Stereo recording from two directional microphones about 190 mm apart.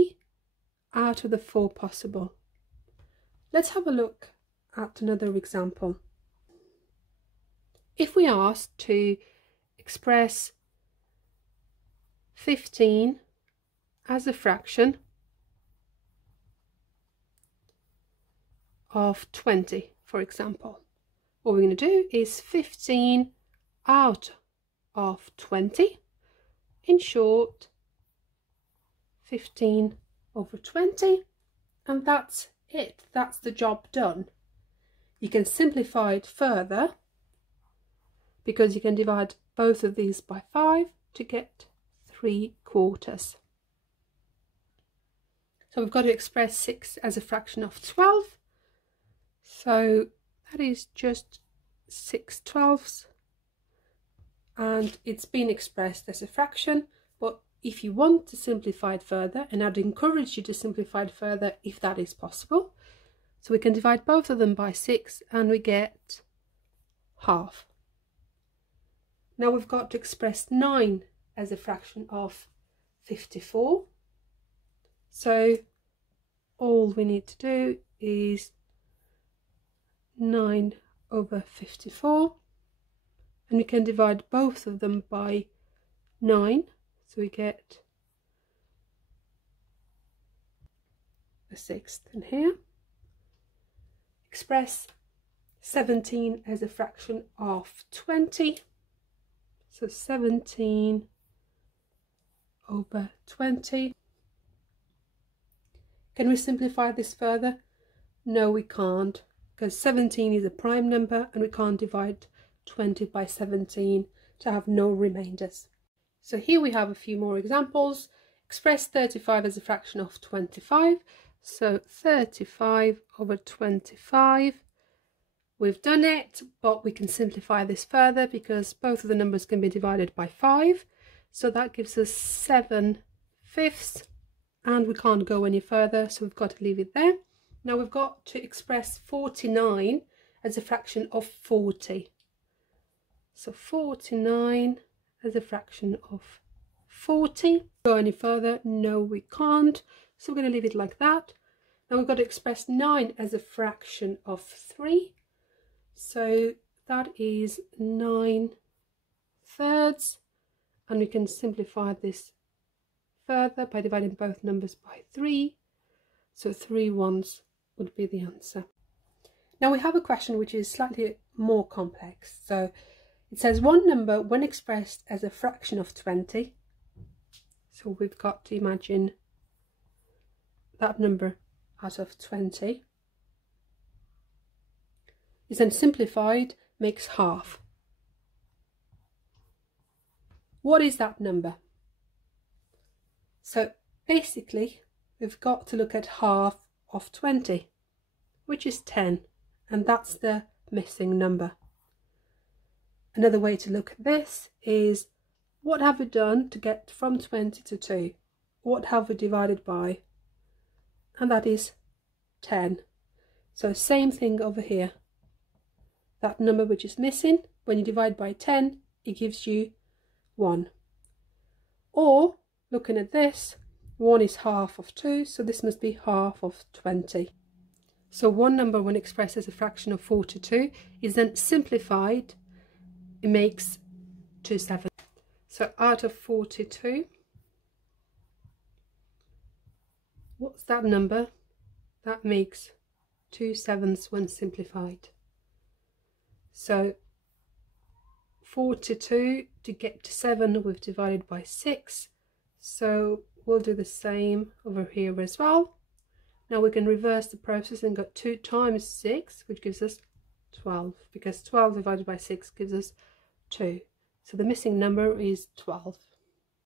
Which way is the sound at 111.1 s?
35° right (ahead or behind).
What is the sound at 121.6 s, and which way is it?
Speech, 55° right (ahead or behind).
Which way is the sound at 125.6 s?
45° right (ahead or behind).